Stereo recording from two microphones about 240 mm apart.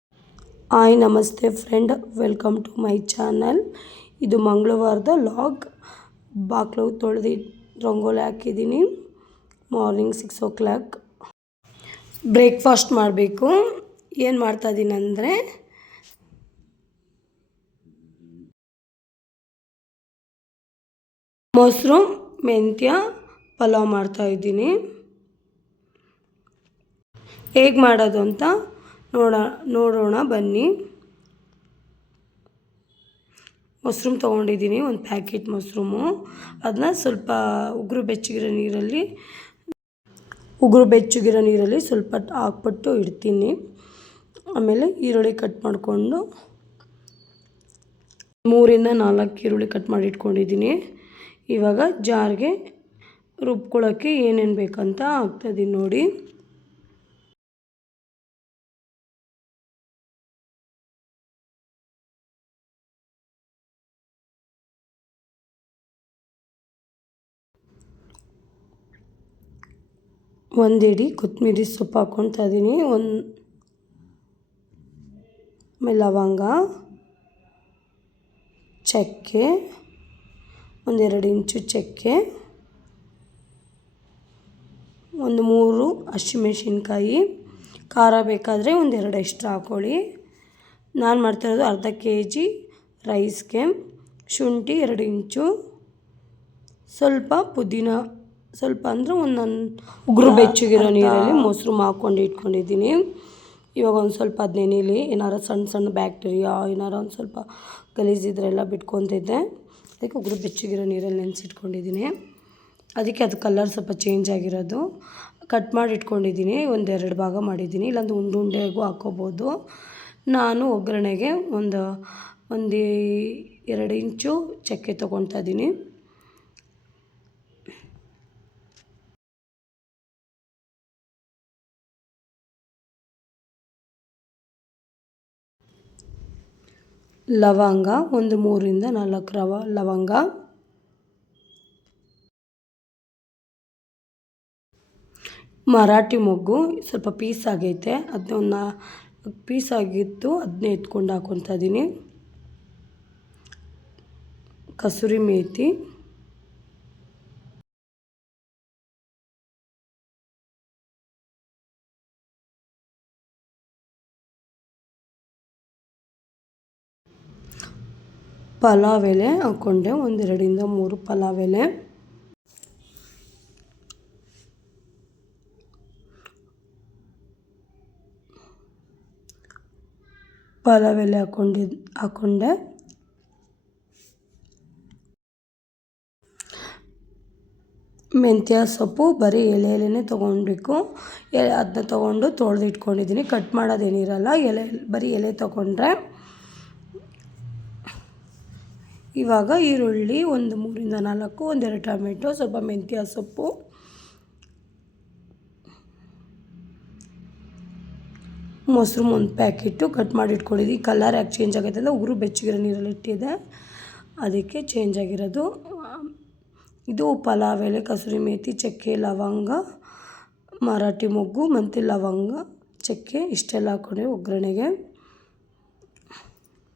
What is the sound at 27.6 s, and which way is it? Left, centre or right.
A woman's voice, centre.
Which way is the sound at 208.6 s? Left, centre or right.
Centre.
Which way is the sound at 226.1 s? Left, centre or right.
Centre.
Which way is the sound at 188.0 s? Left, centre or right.
Centre.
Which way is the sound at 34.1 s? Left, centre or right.
Centre.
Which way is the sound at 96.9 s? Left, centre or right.
Centre.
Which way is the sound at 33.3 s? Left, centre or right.
Centre.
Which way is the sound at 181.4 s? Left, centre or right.
Centre.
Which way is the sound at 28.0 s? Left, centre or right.
Centre.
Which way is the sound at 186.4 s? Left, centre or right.
Centre.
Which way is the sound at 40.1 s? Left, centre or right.
Centre.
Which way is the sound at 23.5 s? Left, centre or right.
Centre.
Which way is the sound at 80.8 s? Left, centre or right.
Centre.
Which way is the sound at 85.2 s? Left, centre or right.
Centre.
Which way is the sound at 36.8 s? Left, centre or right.
Centre.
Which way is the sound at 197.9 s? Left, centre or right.
Centre.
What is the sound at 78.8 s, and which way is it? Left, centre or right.
A woman's voice, centre.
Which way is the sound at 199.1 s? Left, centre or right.
Centre.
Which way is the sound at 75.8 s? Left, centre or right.
Centre.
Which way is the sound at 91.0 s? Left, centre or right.
Centre.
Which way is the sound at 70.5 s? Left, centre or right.
Centre.